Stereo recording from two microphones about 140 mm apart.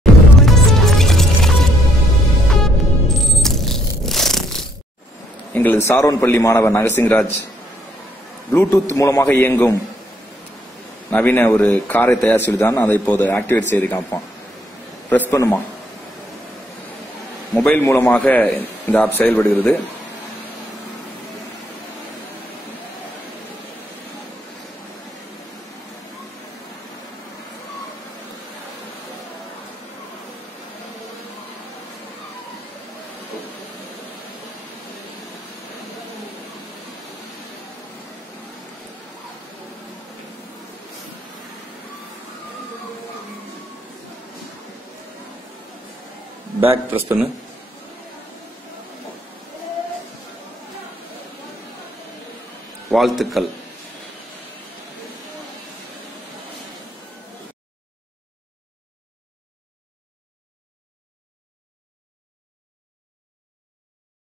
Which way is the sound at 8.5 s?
15° left (ahead or behind).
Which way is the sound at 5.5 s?
15° left (ahead or behind).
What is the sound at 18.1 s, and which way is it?
A man's voice, 10° left (ahead or behind).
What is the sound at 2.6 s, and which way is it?
Music, 5° left (ahead or behind).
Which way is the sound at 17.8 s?
20° left (ahead or behind).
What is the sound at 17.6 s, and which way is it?
A man's voice, 10° left (ahead or behind).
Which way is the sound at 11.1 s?
15° left (ahead or behind).